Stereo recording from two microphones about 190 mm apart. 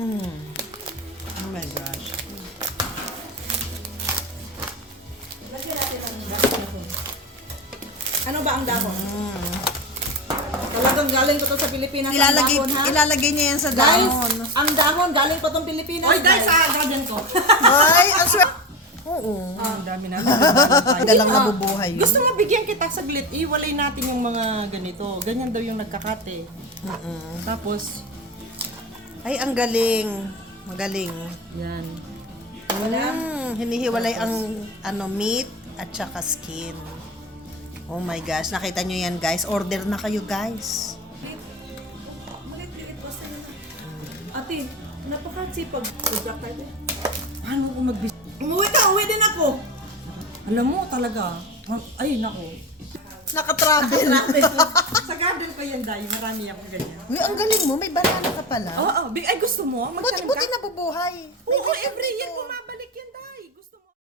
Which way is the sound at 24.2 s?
35° right (ahead or behind).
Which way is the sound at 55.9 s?
60° right (ahead or behind).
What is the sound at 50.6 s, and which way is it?
Speech, 65° right (ahead or behind).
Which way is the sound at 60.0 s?
15° left (ahead or behind).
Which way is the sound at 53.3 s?
15° left (ahead or behind).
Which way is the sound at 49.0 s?
40° right (ahead or behind).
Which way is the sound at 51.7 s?
50° right (ahead or behind).